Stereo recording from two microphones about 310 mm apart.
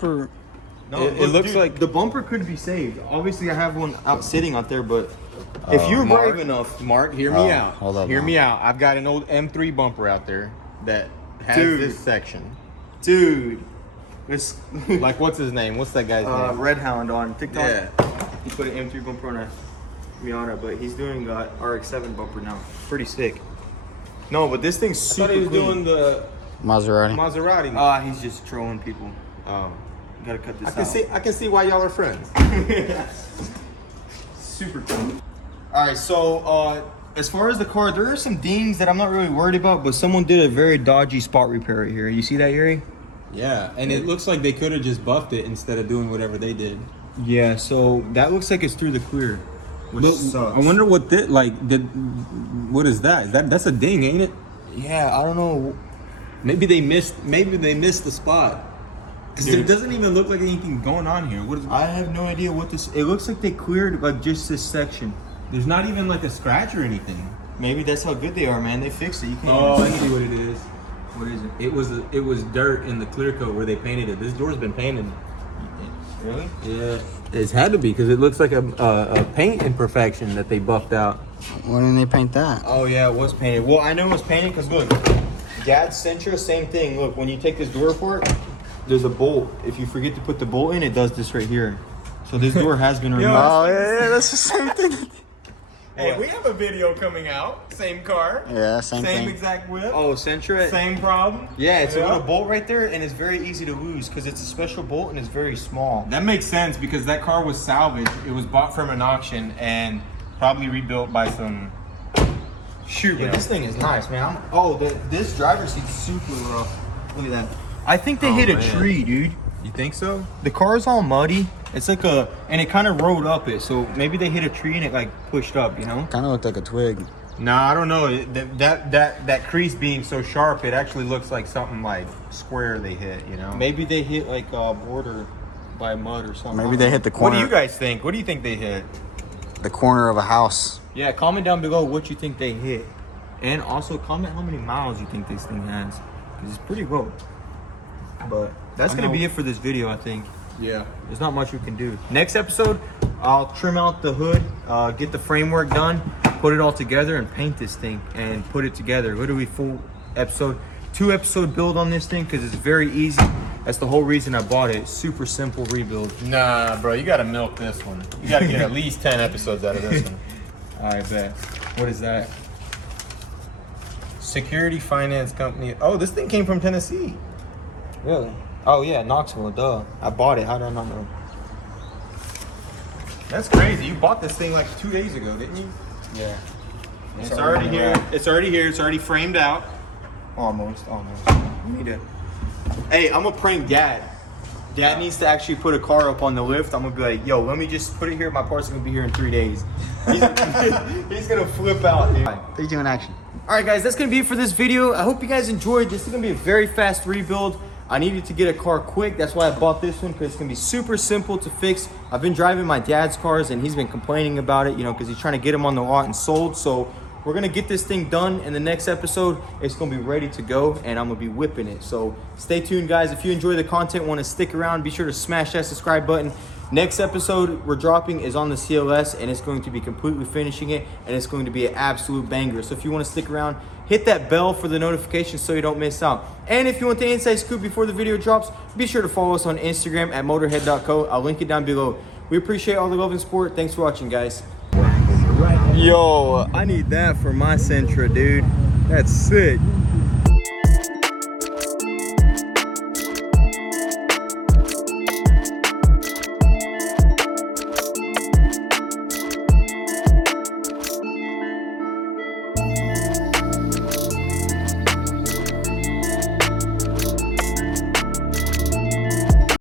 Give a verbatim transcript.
For no, it, it looks dude, like the bumper could be saved. Obviously, I have one out sitting out there, but uh, if you're Mark, brave enough, Mark, hear me uh, out. Hold up, hear now. me out. I've got an old M three bumper out there that has dude, this section. Dude, it's like what's his name? What's that guy's uh, name? Red Hound on TikTok. Yeah, he put an M three bumper on a Miata, but he's doing a R X seven bumper now. Pretty sick. No, but this thing's super I thought he was clean. doing the Maserati. Maserati. Ah, uh, he's just trolling people. Oh. You gotta cut this I can out. see I can see why y'all are friends. Super cool. Alright, so uh as far as the car, there are some dings that I'm not really worried about, but someone did a very dodgy spot repair right here. You see that, Yuri? Yeah, and it looks like they could have just buffed it instead of doing whatever they did. Yeah, so that looks like it's through the clear. Which Look, sucks. I wonder what that like did what is that? That that's a ding, ain't it? Yeah, I don't know. Maybe they missed maybe they missed the spot. Because it doesn't even look like anything going on here. What is I have no idea what this it looks like they cleared like just this section. There's not even like a scratch or anything. Maybe that's how good they are, man. They fixed it. You can't Oh, I see what it is. What is it? It was a, it was dirt in the clear coat where they painted it. This door's been painted. Really? Yeah. It's had to be because it looks like a, a, a paint imperfection that they buffed out. Why didn't they paint that? Oh yeah, it was painted. Well, I know it was painted because look, Gads Sentra, same thing. Look, when you take this door apart, there's a bolt. If you forget to put the bolt in, it does this right here. So this door has been removed. Oh yeah, yeah, that's the same thing. Hey, we have a video coming out. Same car. Yeah, same, same thing. Same exact whip. Oh, Sentra. Same problem. Yeah, it's yeah. a little bolt right there, and it's very easy to lose because it's a special bolt and it's very small. That makes sense because that car was salvaged. It was bought from an auction and probably rebuilt by some. Shoot, but know. this thing is nice, man. I'm, oh, the, this driver's seat's super rough. Look at that. I think they oh, hit a man. tree, dude. You think so? The car's all muddy. It's like a, and it kind of rolled up it, so maybe they hit a tree and it like pushed up, you know? Kind of looked like a twig. Nah, I don't know. It, that, that that that crease being so sharp, it actually looks like something like square they hit, you know? Maybe they hit like a border by mud or something. Maybe they hit the corner. What do you guys think? What do you think they hit? The corner of a house. Yeah, comment down below what you think they hit. And also comment how many miles you think this thing has. Because it's pretty low. But that's going to be it for this video, I think. Yeah. There's not much we can do. Next episode, I'll trim out the hood, uh, get the framework done, put it all together, and paint this thing and put it together. Literally full episode, two episode build on this thing because it's very easy. That's the whole reason I bought it. Super simple rebuild. Nah, bro, you got to milk this one. You got to get at least ten episodes out of this one. All right, bet. What is that? Security Finance Company. Oh, this thing came from Tennessee. Really? Oh yeah, Knoxville, duh. I bought it, how did I not know? That's crazy, you bought this thing like two days ago, didn't you? Yeah. It's, it's already here, out. it's already here, it's already framed out. Almost, almost. We need to... Hey, I'm gonna prank Dad. Dad needs to actually put a car up on the lift. I'm gonna be like, yo, let me just put it here, my parts are gonna be here in three days. He's, he's gonna flip out, dude. Three, two, in action. All right, guys, that's gonna be it for this video. I hope you guys enjoyed. This is gonna be a very fast rebuild. I needed to get a car quick. That's why I bought this one, because it's gonna be super simple to fix. I've been driving my dad's cars and he's been complaining about it, you know, because he's trying to get them on the lot and sold. So we're gonna get this thing done in the next episode. It's gonna be ready to go and I'm gonna be whipping it. So stay tuned, guys. If you enjoy the content, want to stick around, be sure to smash that subscribe button. Next episode we're dropping is on the C L S and it's going to be completely finishing it and it's going to be an absolute banger. So if you want to stick around, hit that bell for the notifications so you don't miss out. And if you want the inside scoop before the video drops, be sure to follow us on Instagram at motorhead dot co. I'll link it down below. We appreciate all the love and support. Thanks for watching, guys. Yo, I need that for my Sentra, dude. That's sick.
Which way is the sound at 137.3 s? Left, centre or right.
Centre.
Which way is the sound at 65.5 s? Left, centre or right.
Centre.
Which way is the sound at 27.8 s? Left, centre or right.
Centre.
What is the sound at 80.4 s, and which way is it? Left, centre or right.
Speech, centre.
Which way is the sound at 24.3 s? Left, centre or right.
Centre.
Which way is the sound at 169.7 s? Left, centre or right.
Left.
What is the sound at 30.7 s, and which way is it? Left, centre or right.
Speech, left.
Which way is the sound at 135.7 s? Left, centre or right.
Centre.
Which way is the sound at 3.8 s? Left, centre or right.
Centre.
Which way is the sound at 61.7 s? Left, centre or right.
Left.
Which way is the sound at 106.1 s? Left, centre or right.
Centre.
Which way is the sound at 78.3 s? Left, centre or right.
Centre.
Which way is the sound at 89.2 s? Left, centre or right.
Centre.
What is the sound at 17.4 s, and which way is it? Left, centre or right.
Speech, left.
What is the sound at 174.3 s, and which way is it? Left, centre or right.
Speech, centre.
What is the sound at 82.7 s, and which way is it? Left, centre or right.
Speech, left.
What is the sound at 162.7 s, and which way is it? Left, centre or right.
Speech, centre.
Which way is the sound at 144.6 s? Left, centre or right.
Centre.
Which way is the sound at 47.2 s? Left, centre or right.
Left.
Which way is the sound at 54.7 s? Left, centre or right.
Left.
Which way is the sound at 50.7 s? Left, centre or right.
Centre.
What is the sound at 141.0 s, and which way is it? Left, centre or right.
Speech, left.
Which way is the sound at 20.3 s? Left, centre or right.
Centre.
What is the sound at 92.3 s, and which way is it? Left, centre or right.
Speech, left.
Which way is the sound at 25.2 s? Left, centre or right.
Left.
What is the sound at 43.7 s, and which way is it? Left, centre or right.
Speech, centre.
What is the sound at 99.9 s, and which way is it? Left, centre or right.
Speech, left.